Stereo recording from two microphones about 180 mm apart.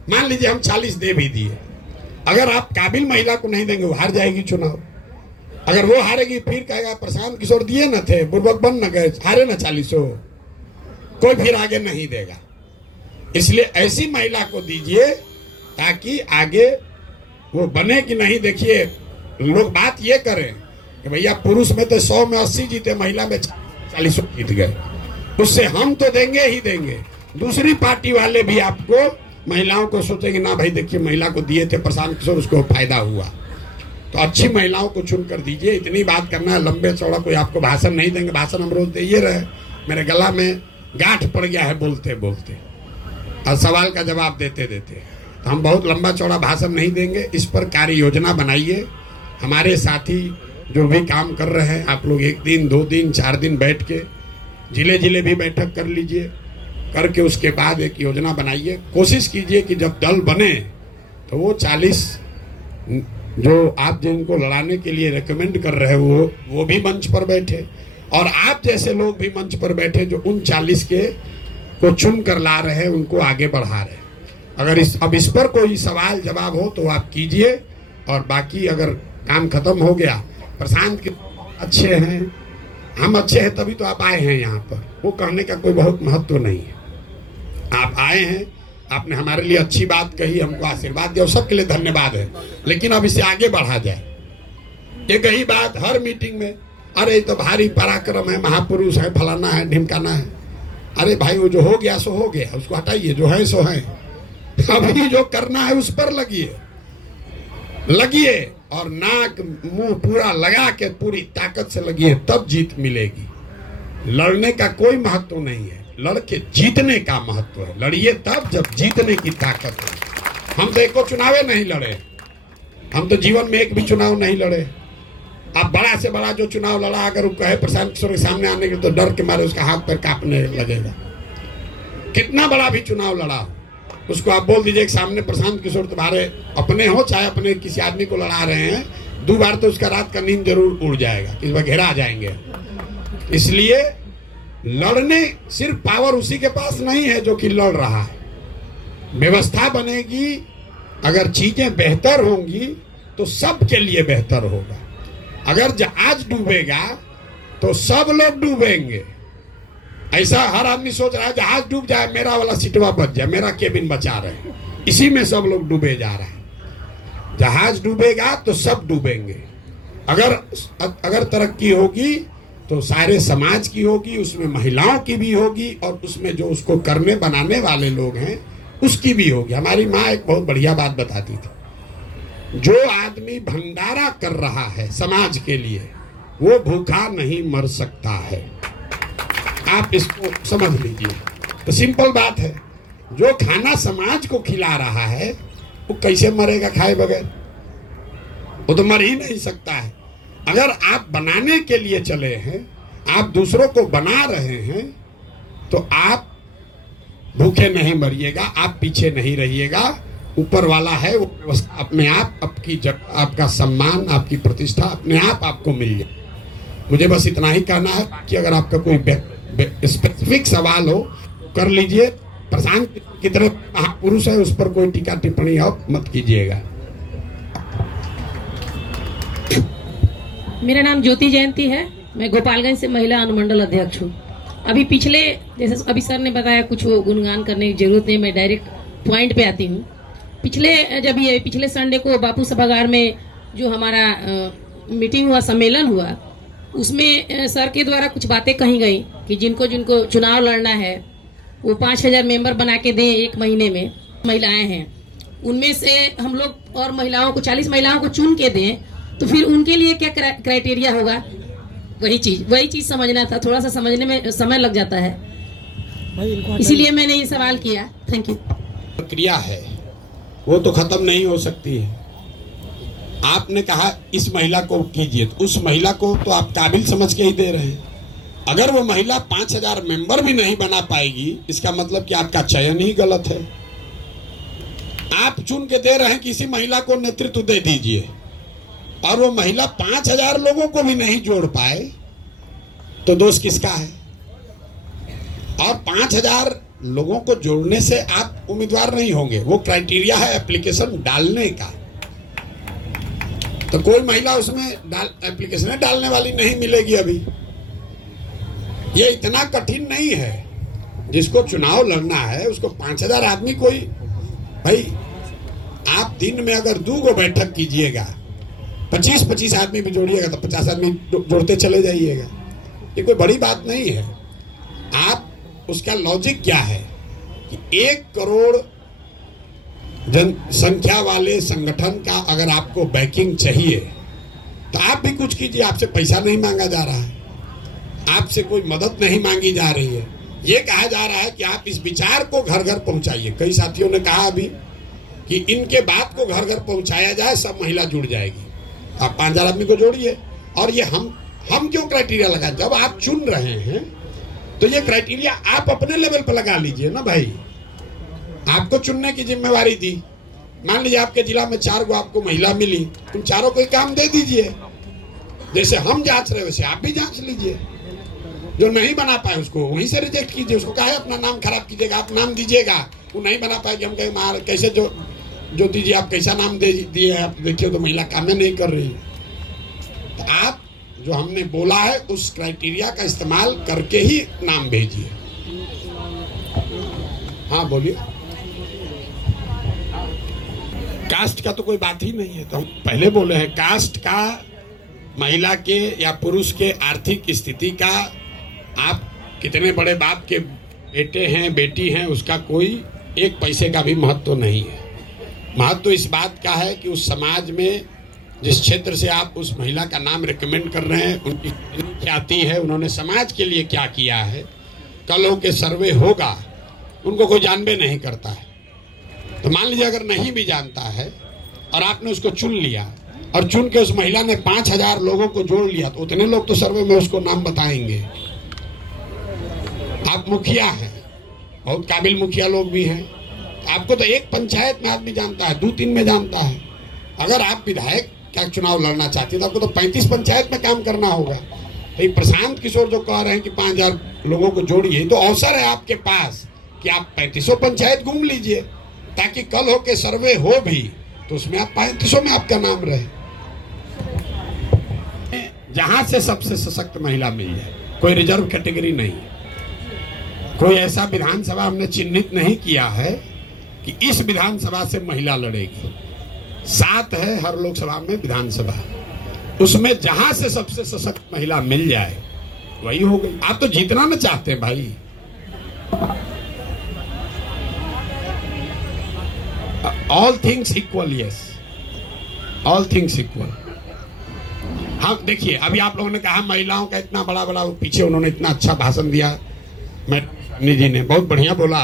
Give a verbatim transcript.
मान लीजिए हम चालीस दे भी दिए, अगर आप काबिल महिला को नहीं देंगे वो हार जाएगी चुनाव। अगर वो हारेगी फिर कहेगा प्रशांत किशोर दिए न थे, बुर्बक बन न गए, हारे न चालीसों, कोई फिर आगे नहीं देगा। इसलिए ऐसी महिला को दीजिए ताकि आगे वो बने कि नहीं। देखिए लोग बात ये करें कि भैया पुरुष में तो सौ में अस्सी जीते, महिला में चालीसों जीत गए, उससे हम तो देंगे ही देंगे। दूसरी पार्टी वाले भी आपको महिलाओं को सोचेंगे ना भाई देखिए महिला को दिए थे प्रशांत किशोर, उसको फायदा हुआ। तो अच्छी महिलाओं को चुन कर दीजिए। इतनी बात करना है, लंबे चौड़ा कोई आपको भाषण नहीं देंगे। भाषण हम रोज दे ही रहे, मेरे गला में गांठ पड़ गया है बोलते बोलते और सवाल का जवाब देते देते। तो हम बहुत लंबा चौड़ा भाषण नहीं देंगे। इस पर कार्य योजना बनाइए। हमारे साथी जो भी काम कर रहे हैं आप लोग एक दिन दो दिन चार दिन बैठ के जिले जिले भी बैठक कर लीजिए, करके उसके बाद एक योजना बनाइए। कोशिश कीजिए कि जब दल बने तो वो चालीस जो आप जिनको लड़ाने के लिए रेकमेंड कर रहे हैं वो वो भी मंच पर बैठे, और आप जैसे लोग भी मंच पर बैठे जो उन चालीस के को चुन कर ला रहे हैं, उनको आगे बढ़ा रहे हैं। अगर इस अब इस पर कोई सवाल जवाब हो तो आप कीजिए, और बाकी अगर काम खत्म हो गया, प्रशांत के अच्छे हैं, हम अच्छे हैं तभी तो आप आए हैं यहाँ पर, वो कहने का कोई बहुत महत्व नहीं है। आप आए हैं, आपने हमारे लिए अच्छी बात कही, हमको आशीर्वाद दिया, सबके लिए धन्यवाद है। लेकिन अब इसे आगे बढ़ा जाए। ये कही बात हर मीटिंग में, अरे तो भारी पराक्रम है, महापुरुष है, फलाना है, ढिमकाना है। अरे भाई वो जो हो गया सो हो गया, उसको हटाइए, जो है सो है। अभी जो करना है उस पर लगिए लगिए और नाक मुंह पूरा लगा के पूरी ताकत से लगिए, तब जीत मिलेगी। लड़ने का कोई महत्व नहीं है, लड़के जीतने का महत्व है। लड़िए तब जब जीतने की ताकत है। हम तो एको चुनावे नहीं लड़े, हम तो जीवन में एक भी चुनाव नहीं लड़े। अब बड़ा से बड़ा जो चुनाव लड़ा, अगर वो कहे प्रशांत किशोर के सामने आने के तो डर के मारे उसका हाथ पैर कांपने लगेगा। कितना बड़ा भी चुनाव लड़ा, उसको आप बोल दीजिए कि सामने प्रशांत किशोर तुम्हारे अपने हो चाहे अपने किसी आदमी को लड़ा रहे हैं, दो बार तो उसका रात का नींद जरूर उड़ जाएगा, इस बार घेरा जाएंगे। इसलिए लड़ने सिर्फ पावर उसी के पास नहीं है जो कि लड़ रहा है। व्यवस्था बनेगी, अगर चीजें बेहतर होंगी तो सबके लिए बेहतर होगा। अगर जहाज डूबेगा तो सब लोग डूबेंगे। ऐसा हर आदमी सोच रहा है जहाज डूब जाए मेरा वाला सीटवा बच जाए, मेरा केबिन बचा रहे, इसी में सब लोग डूबे जा रहे हैं। जहाज डूबेगा तो सब डूबेंगे। अगर अगर तरक्की होगी तो सारे समाज की होगी, उसमें महिलाओं की भी होगी, और उसमें जो उसको करने बनाने वाले लोग हैं उसकी भी होगी। हमारी माँ एक बहुत बढ़िया बात बताती थी, जो आदमी भंडारा कर रहा है समाज के लिए वो भूखा नहीं मर सकता है। आप इसको समझ लीजिए, तो सिंपल बात है। जो खाना समाज को खिला रहा है वो कैसे मरेगा खाए बगैर? वो तो मर ही नहीं सकता है। अगर आप बनाने के लिए चले हैं, आप दूसरों को बना रहे हैं, तो आप भूखे नहीं मरिएगा, आप पीछे नहीं रहिएगा। ऊपर वाला है वो व्यवस्था अपने आप आपकी जगह, आपका सम्मान, आपकी प्रतिष्ठा अपने आप आपको मिल जाए। मुझे बस इतना ही कहना है कि अगर आपका कोई स्पेसिफिक सवाल हो कर लीजिए। प्रशांत की तरफ महापुरुष है, उस पर कोई टीका टिप्पणी आप मत कीजिएगा। मेरा नाम ज्योति जयंती है, मैं गोपालगंज से महिला अनुमंडल अध्यक्ष हूँ। अभी पिछले जैसे अभी सर ने बताया, कुछ गुणगान करने की जरूरत नहीं, मैं डायरेक्ट पॉइंट पे आती हूँ। पिछले जब ये पिछले संडे को बापू सभागार में जो हमारा आ, मीटिंग हुआ, सम्मेलन हुआ, उसमें सर के द्वारा कुछ बातें कही गई कि जिनको जिनको चुनाव लड़ना है वो पाँच हजार मेंबर बना के दें एक महीने में। महिलाएं हैं उनमें से हम लोग और महिलाओं को चालीस महिलाओं को चुन के दें तो फिर उनके लिए क्या क्राइटेरिया होगा, वही चीज वही चीज समझना था। थोड़ा सा समझने में समय लग जाता है, इसीलिए मैंने ये सवाल किया। Thank you. प्रक्रिया है वो तो खत्म नहीं हो सकती है। आपने कहा इस महिला को कीजिए, तो उस महिला को तो आप काबिल समझ के ही दे रहे हैं। अगर वो महिला पांच हजार मेंबर भी नहीं बना पाएगी, इसका मतलब कि आपका चयन ही गलत है। आप चुन के दे रहे हैं किसी महिला को नेतृत्व दे दीजिए, और वो महिला पांच हजार लोगों को भी नहीं जोड़ पाए, तो दोष किसका है? और पांच हजार लोगों को जोड़ने से आप उम्मीदवार नहीं होंगे, वो क्राइटेरिया है एप्लीकेशन डालने का। तो कोई महिला उसमें डाल एप्लीकेशन डालने वाली नहीं मिलेगी अभी। ये इतना कठिन नहीं है। जिसको चुनाव लड़ना है उसको पांच हजार आदमी कोई, भाई आप दिन में अगर दो गो बैठक कीजिएगा, पच्चीस पच्चीस आदमी भी जोड़िएगा तो पचास आदमी जोड़ते चले जाइएगा। ये कोई बड़ी बात नहीं है। आप उसका लॉजिक क्या है कि एक करोड़ जनसंख्या वाले संगठन का अगर आपको बैकिंग चाहिए तो आप भी कुछ कीजिए। आपसे पैसा नहीं मांगा जा रहा है, आपसे कोई मदद नहीं मांगी जा रही है। ये कहा जा रहा है कि आप इस विचार को घर घर पहुंचाइए। कई साथियों ने कहा अभी कि इनके बात को घर घर पहुंचाया जाए, सब महिला जुड़ जाएगी। आप पांच हजार आदमी को जोड़िए। और ये हम हम क्यों क्राइटेरिया लगा? जब आप चुन रहे हैं तो ये क्राइटेरिया आप अपने लेवल पर लगा लीजिए ना भाई। आपको चुनने की जिम्मेवारी दी। मान लीजिए आपके जिला में चार गो आपको महिला मिली, तुम चारों को काम दे दीजिए। जैसे हम जांच रहे वैसे आप भी जांच लीजिए। जो नहीं बना पाए उसको वहीं से रिजेक्ट कीजिए। उसको कहा है अपना नाम खराब कीजिएगा, आप नाम दीजिएगा, वो नहीं बना पाएगी, हम कहें मार कैसे जो जो दीजिए आप कैसा नाम दे दिए है, आप देखिए तो महिला काम नहीं कर रही है। तो आप जो हमने बोला है उस क्राइटेरिया का इस्तेमाल करके ही नाम भेजिए। हाँ बोलिए। कास्ट का तो कोई बात ही नहीं है। तो हम पहले बोले हैं कास्ट का, महिला के या पुरुष के आर्थिक स्थिति का, आप कितने बड़े बाप के बेटे हैं बेटी हैं, उसका कोई एक पैसे का भी महत्व नहीं है। महत्व इस बात का है कि उस समाज में जिस क्षेत्र से आप उस महिला का नाम रिकमेंड कर रहे हैं, उनकी ख्याति है, उन्होंने समाज के लिए क्या किया है। कल हो के सर्वे होगा, उनको कोई जानबे नहीं करता है। तो मान लीजिए अगर नहीं भी जानता है और आपने उसको चुन लिया और चुन के उस महिला ने पांच हजार लोगों को जोड़ लिया, तो उतने लोग तो सर्वे में उसको नाम बताएंगे। आप मुखिया हैं, बहुत काबिल मुखिया लोग भी हैं, आपको तो एक पंचायत में आदमी जानता है, दो तीन में जानता है। अगर आप विधायक का चुनाव लड़ना चाहते हैं तो आपको तो पैंतीस पंचायत में काम करना होगा। तो प्रशांत किशोर जो कह रहे हैं कि पांच हजार लोगों को जोड़िए, तो अवसर है आपके पास कि आप पैंतीसों पंचायत घूम लीजिए, ताकि कल हो के सर्वे हो भी तो उसमें आप पैंतीसों में आपका नाम रहे। जहां से सबसे सशक्त महिला मिल जाए, कोई रिजर्व कैटेगरी नहीं, कोई ऐसा विधानसभा हमने चिन्हित नहीं किया है कि इस विधानसभा से महिला लड़ेगी। सात है हर लोकसभा में विधानसभा, उसमें जहां से सबसे सशक्त महिला मिल जाए वही हो गई। आप तो जीतना ना चाहते हैं भाई। All things equal, yes, all things equal. हाँ देखिए, अभी आप लोगों ने कहा महिलाओं का इतना बड़ा बड़ा पीछे उन्होंने इतना अच्छा भाषण दिया, मैं निजी ने बहुत बढ़िया बोला।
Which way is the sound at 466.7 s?
45° left (ahead or behind).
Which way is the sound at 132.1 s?
45° left (ahead or behind).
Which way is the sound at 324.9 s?
50° left (ahead or behind).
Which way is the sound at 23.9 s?
45° left (ahead or behind).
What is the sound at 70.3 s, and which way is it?
A man's voice, 45° left (ahead or behind).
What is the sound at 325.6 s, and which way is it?
Speech, 50° left (ahead or behind).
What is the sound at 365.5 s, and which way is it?
Speech, 55° left (ahead or behind).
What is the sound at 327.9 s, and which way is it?
Speech, 45° left (ahead or behind).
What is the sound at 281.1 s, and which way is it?
Speech, 40° left (ahead or behind).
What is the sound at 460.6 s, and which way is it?
A man's voice, 45° left (ahead or behind).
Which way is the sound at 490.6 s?
40° left (ahead or behind).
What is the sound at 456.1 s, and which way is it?
A man's voice, 45° left (ahead or behind).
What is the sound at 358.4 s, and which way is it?
Speech, 50° left (ahead or behind).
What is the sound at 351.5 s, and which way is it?
Speech, 50° left (ahead or behind).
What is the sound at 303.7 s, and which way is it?
Speech, 45° left (ahead or behind).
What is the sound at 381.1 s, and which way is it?
Speech, 50° left (ahead or behind).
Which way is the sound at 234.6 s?
60° left (ahead or behind).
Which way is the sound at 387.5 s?
50° left (ahead or behind).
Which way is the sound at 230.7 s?
60° left (ahead or behind).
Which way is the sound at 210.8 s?
45° left (ahead or behind).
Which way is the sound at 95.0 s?
45° left (ahead or behind).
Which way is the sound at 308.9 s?
45° left (ahead or behind).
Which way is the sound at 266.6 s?
65° left (ahead or behind).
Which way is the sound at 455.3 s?
45° left (ahead or behind).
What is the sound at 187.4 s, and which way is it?
Speech, 45° left (ahead or behind).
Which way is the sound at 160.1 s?
45° left (ahead or behind).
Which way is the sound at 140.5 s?
45° left (ahead or behind).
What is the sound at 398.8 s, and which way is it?
Speech, 45° left (ahead or behind).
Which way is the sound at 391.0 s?
40° left (ahead or behind).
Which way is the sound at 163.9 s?
45° left (ahead or behind).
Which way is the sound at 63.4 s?
45° left (ahead or behind).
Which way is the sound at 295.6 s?
45° left (ahead or behind).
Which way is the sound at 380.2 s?
50° left (ahead or behind).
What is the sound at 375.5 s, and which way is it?
Speech, 50° left (ahead or behind).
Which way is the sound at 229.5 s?
65° left (ahead or behind).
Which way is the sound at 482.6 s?
45° left (ahead or behind).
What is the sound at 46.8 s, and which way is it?
Speech, 45° left (ahead or behind).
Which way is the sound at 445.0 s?
45° left (ahead or behind).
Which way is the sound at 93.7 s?
45° left (ahead or behind).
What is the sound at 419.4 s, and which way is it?
Speech, 50° left (ahead or behind).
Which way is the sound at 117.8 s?
50° left (ahead or behind).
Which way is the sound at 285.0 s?
40° left (ahead or behind).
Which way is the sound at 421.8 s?
50° left (ahead or behind).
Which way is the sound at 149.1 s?
45° left (ahead or behind).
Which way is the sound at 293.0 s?
45° left (ahead or behind).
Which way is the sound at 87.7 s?
45° left (ahead or behind).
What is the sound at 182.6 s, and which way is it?
Speech, 45° left (ahead or behind).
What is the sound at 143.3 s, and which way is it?
Speech, 45° left (ahead or behind).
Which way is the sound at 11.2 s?
45° left (ahead or behind).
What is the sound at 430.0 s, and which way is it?
A man's voice, 50° left (ahead or behind).